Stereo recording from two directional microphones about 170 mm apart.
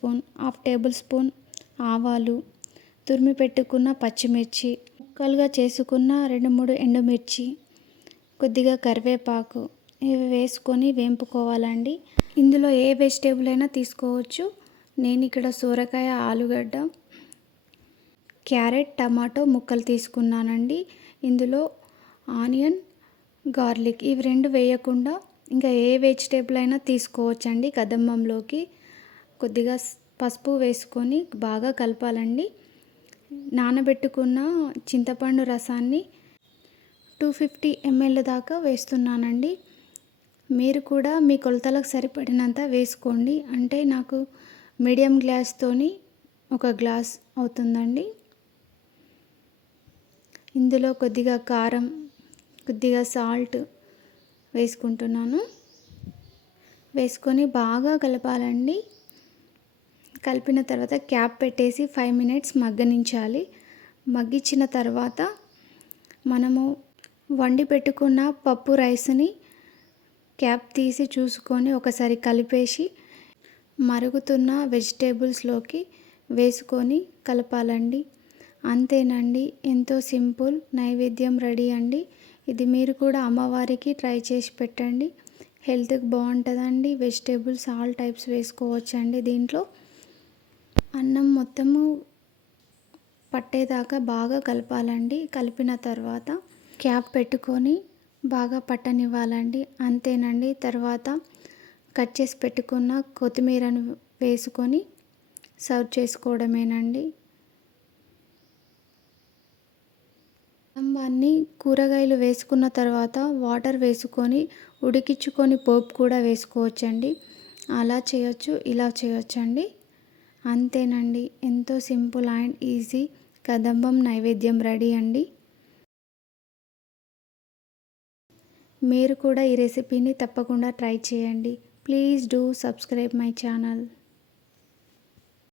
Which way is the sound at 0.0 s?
35° left (ahead or behind).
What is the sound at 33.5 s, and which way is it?
A woman's voice, 35° left (ahead or behind).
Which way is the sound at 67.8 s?
40° left (ahead or behind).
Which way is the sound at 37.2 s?
40° left (ahead or behind).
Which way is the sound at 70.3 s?
40° left (ahead or behind).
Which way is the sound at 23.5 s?
35° left (ahead or behind).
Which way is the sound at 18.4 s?
40° left (ahead or behind).